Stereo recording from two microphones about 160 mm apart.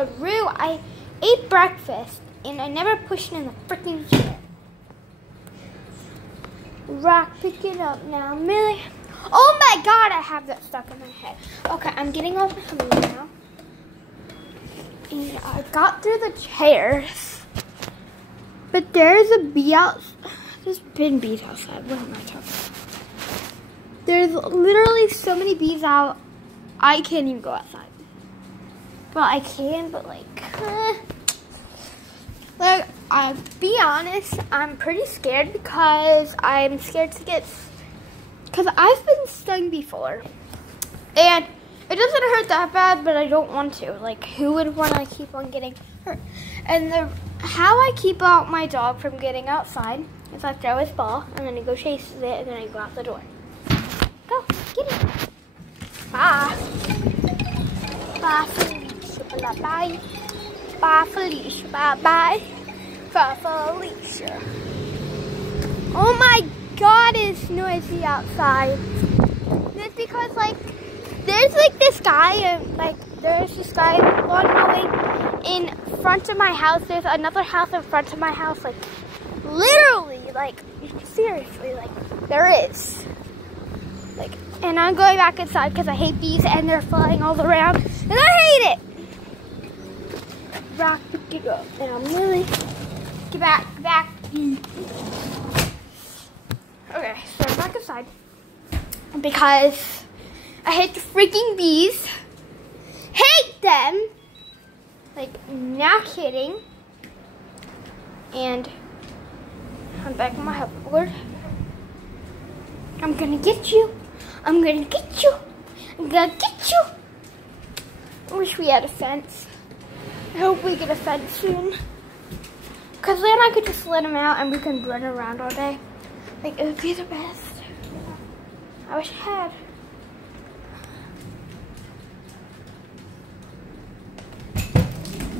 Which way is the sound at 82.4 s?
20° right (ahead or behind).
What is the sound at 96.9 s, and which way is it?
Speech, 5° right (ahead or behind).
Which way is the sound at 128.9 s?
10° right (ahead or behind).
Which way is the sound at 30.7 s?
10° left (ahead or behind).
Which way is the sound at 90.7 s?
20° left (ahead or behind).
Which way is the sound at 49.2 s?
5° left (ahead or behind).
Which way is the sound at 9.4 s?
10° left (ahead or behind).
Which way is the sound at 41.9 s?
5° left (ahead or behind).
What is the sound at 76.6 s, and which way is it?
A child's voice, 5° right (ahead or behind).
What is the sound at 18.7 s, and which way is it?
Speech, 15° left (ahead or behind).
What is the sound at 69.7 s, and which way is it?
A child's voice, centre (ahead or behind).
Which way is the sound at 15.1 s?
10° left (ahead or behind).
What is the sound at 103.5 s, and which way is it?
A child's voice, 15° left (ahead or behind).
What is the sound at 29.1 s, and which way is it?
A woman's voice, 10° right (ahead or behind).